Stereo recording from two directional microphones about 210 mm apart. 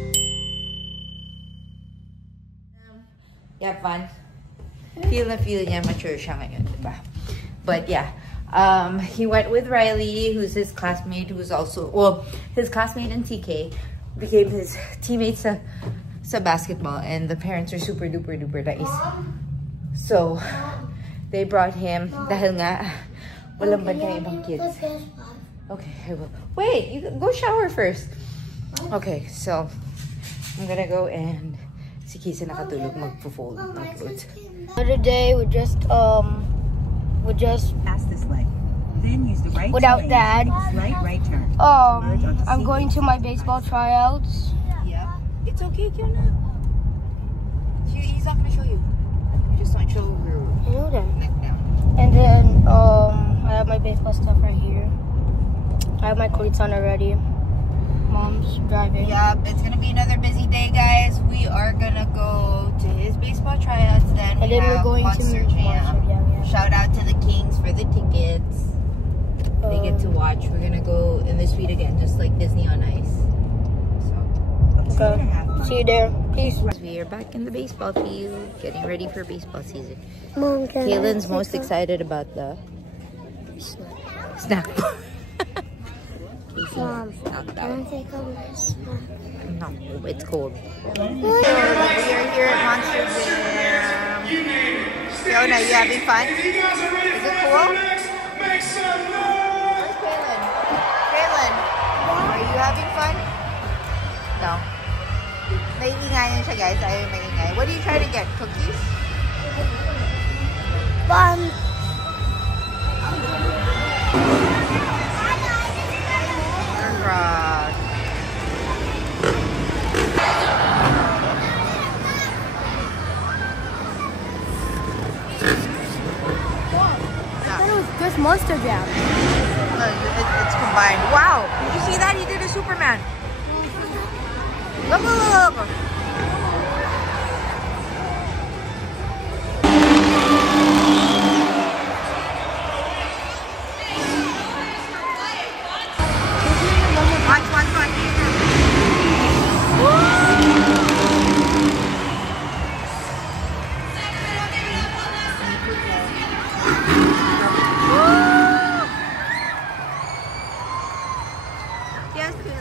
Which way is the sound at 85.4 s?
Centre (ahead or behind).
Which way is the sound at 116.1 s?
Centre (ahead or behind).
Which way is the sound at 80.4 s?
10° left (ahead or behind).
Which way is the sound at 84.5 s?
Centre (ahead or behind).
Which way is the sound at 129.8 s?
5° right (ahead or behind).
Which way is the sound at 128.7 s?
Centre (ahead or behind).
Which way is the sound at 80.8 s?
Centre (ahead or behind).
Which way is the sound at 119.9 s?
Centre (ahead or behind).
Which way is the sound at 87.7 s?
Centre (ahead or behind).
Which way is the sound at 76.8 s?
Centre (ahead or behind).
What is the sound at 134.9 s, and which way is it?
Speech, centre (ahead or behind).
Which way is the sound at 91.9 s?
Centre (ahead or behind).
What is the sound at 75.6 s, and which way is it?
Speech, 10° left (ahead or behind).